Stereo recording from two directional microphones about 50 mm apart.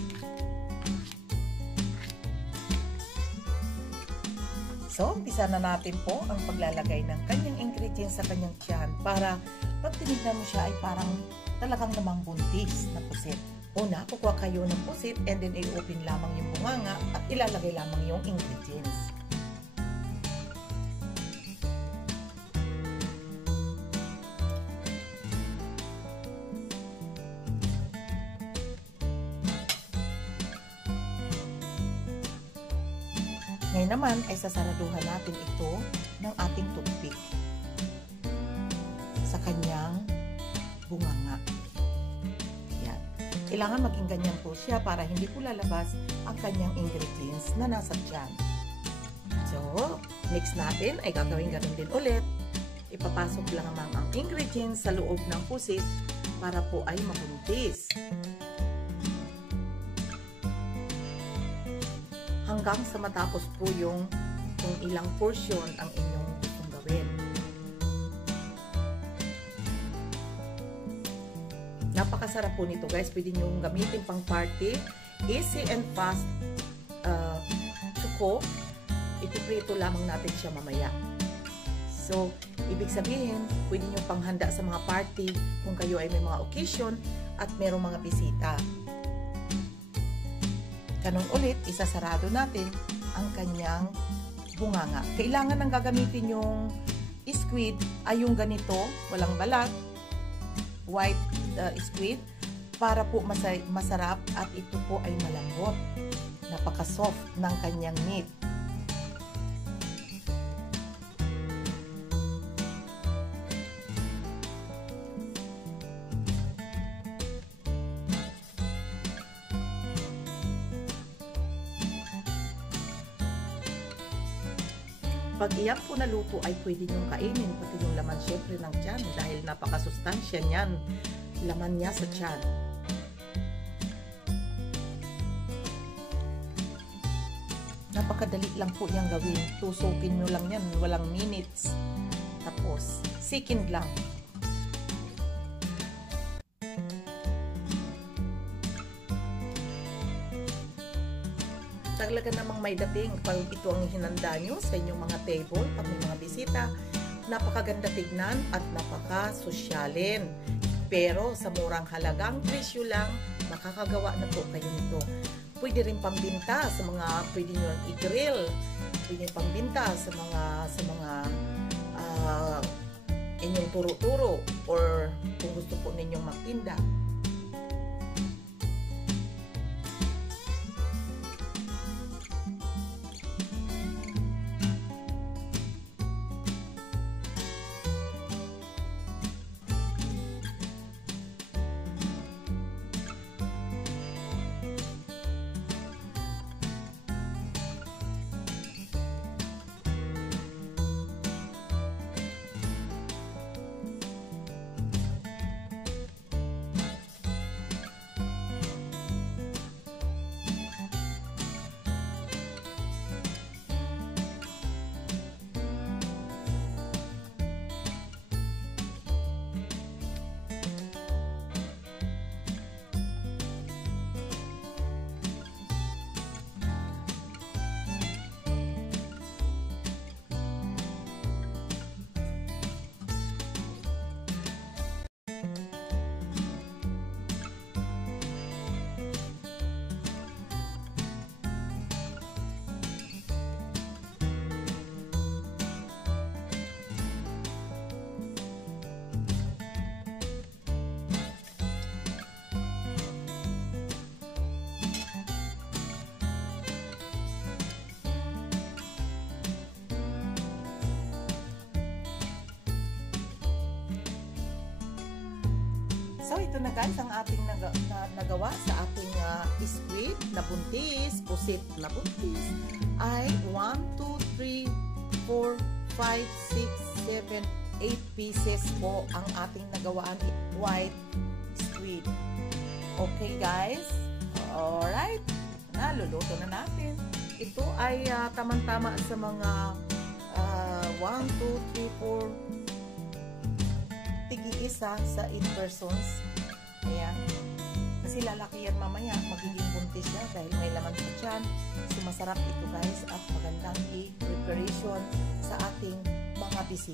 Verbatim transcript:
So, umpisa na natin po ang paglalagay ng kanyang ingredients sa kanyang tiyan para pag tinignan mo siya ay parang talagang namang buntis na pusit. Una, kukuha kayo ng pusit and then i-open lamang yung bunganga at ilalagay lamang yung ingredients. Ngayon naman ay sasaraduhan natin ito ng ating toothpick sa kanyang bunganga. Yan. Kailangan maging ganyan po siya para hindi po lalabas ang kanyang ingredients na nasa tiyan. So, next natin ay gagawin ganun din ulit. Ipapasok lang naman ang ingredients sa loob ng pusit para po ay mabuntis. Hanggang sa matapos po yung kung ilang portion ang inyong gustong gawin. Napakasarap po nito guys. Pwede nyo gamitin pang party. Easy and fast uh, to cook. Ipiprito lamang natin siya mamaya. So, ibig sabihin, pwede nyo panghanda sa mga party kung kayo ay may mga occasion at mayroong mga bisita. Ganun ulit, isasarado natin ang kanyang bunganga. Kailangan nang gagamitin yung squid ay yung ganito, walang balat, white uh, squid, para po masarap at ito po ay malambot. Napaka-soft ng kanyang meat. Pag iyak po naluto ay pwede nyong kainin, pati yung laman syempre ng tiyan dahil napakasustansya niyan, laman niya sa tiyan. Napakadali lang po niyang gawin, tusukin nyo lang yan, walang minutes, tapos second lang. Talaga namang may dating pag ito ang hinanda nyo sa inyong mga table, pag may mga bisita, napakaganda tignan at napakasosyalin. Pero sa murang halagang presyo lang, makakagawa na po kayo nito. Pwede rin pambinta sa mga, pwede nyo i-grill. Pwede pambinta sa mga, sa mga uh, inyong turo-turo or kung gusto po ninyong magtinda. So, ito na guys ang ating naga, na, nagawa sa ating uh, squid na buntis, pusit na buntis, ay one, two, three, four, five, six, seven, eight pieces po ang ating nagawaan white squid. Okay guys? Alright. Na, luluto na natin. Ito ay uh, tamang-tama sa mga uh, one, two, three, four, tigi-isa sa eight persons. Ayan. Kasi lalaki yan mamaya. Magiging buntis siya dahil may laman sa tiyan. So, masarap ito guys at magandang i-preparation sa ating mga bisita.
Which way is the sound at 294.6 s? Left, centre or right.
Right.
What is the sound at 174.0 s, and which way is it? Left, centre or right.
Speech, centre.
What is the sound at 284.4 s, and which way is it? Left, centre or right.
Music, centre.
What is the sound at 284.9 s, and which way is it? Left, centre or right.
Music, right.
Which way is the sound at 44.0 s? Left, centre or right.
Right.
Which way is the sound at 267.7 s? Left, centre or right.
Centre.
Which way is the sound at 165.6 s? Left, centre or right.
Centre.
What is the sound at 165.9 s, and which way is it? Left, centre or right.
Speech, centre.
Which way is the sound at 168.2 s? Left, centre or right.
Centre.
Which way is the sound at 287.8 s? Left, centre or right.
Right.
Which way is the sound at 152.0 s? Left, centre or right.
Centre.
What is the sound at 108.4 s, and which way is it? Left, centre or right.
Music, centre.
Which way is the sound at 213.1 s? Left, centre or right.
Centre.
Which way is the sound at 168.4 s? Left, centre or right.
Centre.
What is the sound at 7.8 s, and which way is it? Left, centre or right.
Music, right.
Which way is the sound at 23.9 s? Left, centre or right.
Centre.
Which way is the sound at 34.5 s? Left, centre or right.
Centre.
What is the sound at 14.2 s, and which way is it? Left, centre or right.
Speech, centre.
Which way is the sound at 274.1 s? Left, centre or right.
Centre.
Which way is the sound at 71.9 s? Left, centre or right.
Centre.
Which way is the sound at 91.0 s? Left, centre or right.
Centre.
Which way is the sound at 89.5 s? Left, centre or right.
Centre.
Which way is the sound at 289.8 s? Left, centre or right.
Centre.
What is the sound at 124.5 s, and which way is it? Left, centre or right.
Speech, centre.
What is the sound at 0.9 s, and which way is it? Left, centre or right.
Music, centre.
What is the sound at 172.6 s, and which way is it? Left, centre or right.
Music, centre.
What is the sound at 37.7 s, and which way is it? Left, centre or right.
Music, centre.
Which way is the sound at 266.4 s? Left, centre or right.
Right.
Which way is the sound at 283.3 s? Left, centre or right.
Right.